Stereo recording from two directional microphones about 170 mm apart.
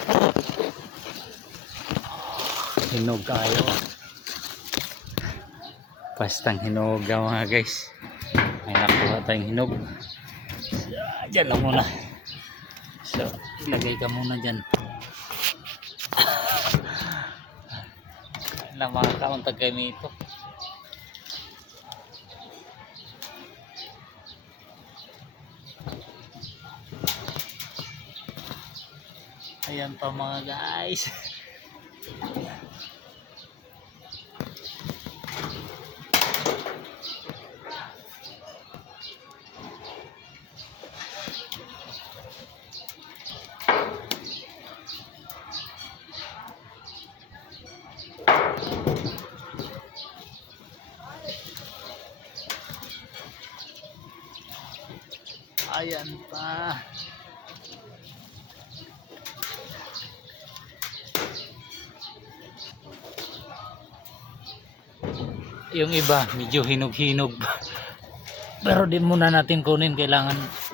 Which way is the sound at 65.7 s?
Centre (ahead or behind).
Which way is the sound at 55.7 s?
25° right (ahead or behind).